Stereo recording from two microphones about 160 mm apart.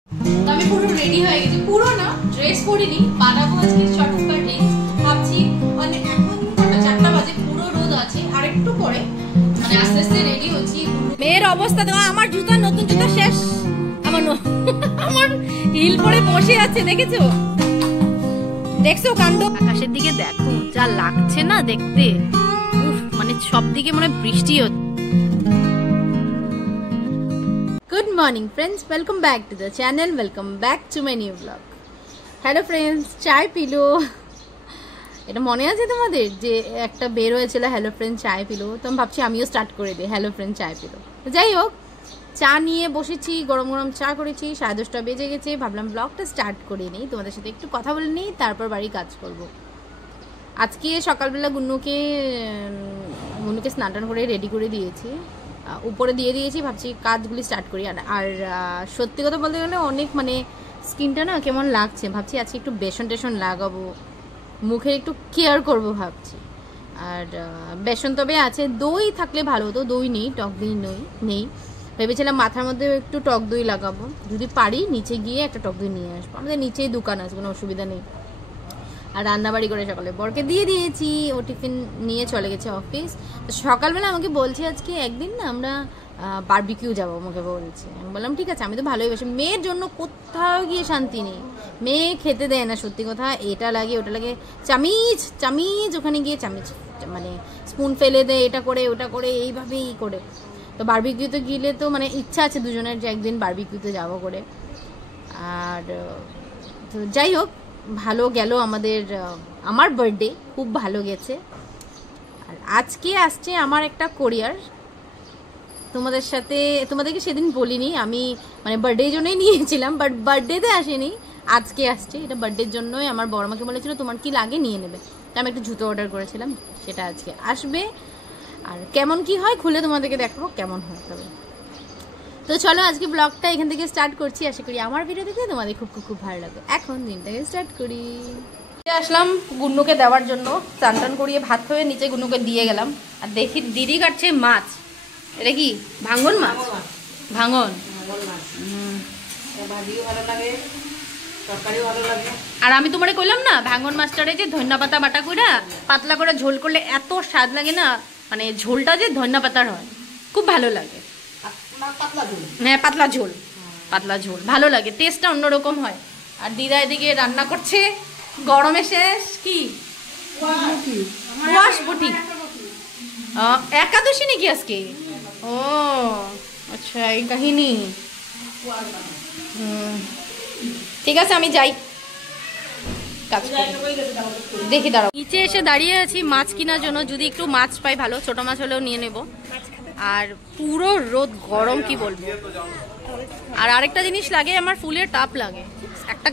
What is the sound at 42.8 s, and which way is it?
A woman's voice, 5° left (ahead or behind).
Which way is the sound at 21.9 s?
Centre (ahead or behind).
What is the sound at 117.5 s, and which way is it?
A child's voice, centre (ahead or behind).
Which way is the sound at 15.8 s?
5° left (ahead or behind).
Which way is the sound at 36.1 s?
30° right (ahead or behind).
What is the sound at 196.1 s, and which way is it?
Sizzle, 5° left (ahead or behind).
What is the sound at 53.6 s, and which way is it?
A woman's voice, centre (ahead or behind).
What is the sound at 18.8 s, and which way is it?
Speech, 5° left (ahead or behind).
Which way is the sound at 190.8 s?
5° left (ahead or behind).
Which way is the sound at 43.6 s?
Centre (ahead or behind).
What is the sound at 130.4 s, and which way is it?
A woman's voice, 5° right (ahead or behind).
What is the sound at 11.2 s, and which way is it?
Speech, centre (ahead or behind).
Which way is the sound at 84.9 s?
25° right (ahead or behind).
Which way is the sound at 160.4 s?
10° left (ahead or behind).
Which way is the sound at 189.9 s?
10° left (ahead or behind).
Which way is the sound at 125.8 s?
Centre (ahead or behind).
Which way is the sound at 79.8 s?
Centre (ahead or behind).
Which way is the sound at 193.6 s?
5° left (ahead or behind).